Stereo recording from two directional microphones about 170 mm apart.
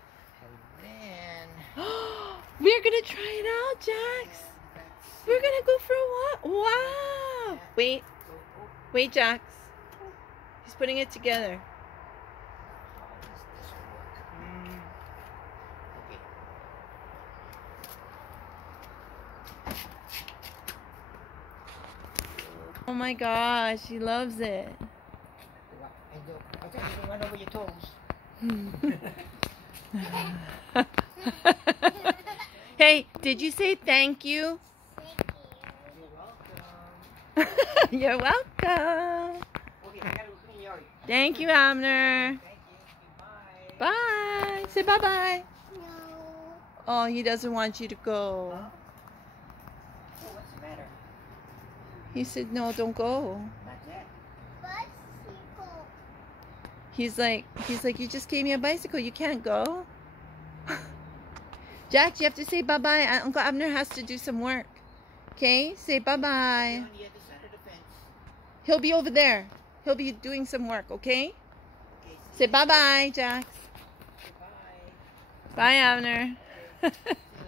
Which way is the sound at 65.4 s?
20° right (ahead or behind).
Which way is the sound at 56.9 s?
10° right (ahead or behind).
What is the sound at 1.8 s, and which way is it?
Speech, centre (ahead or behind).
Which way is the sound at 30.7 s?
5° right (ahead or behind).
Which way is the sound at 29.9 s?
5° left (ahead or behind).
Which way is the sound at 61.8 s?
25° right (ahead or behind).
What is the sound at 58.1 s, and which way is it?
A woman's voice, 15° right (ahead or behind).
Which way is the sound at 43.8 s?
Centre (ahead or behind).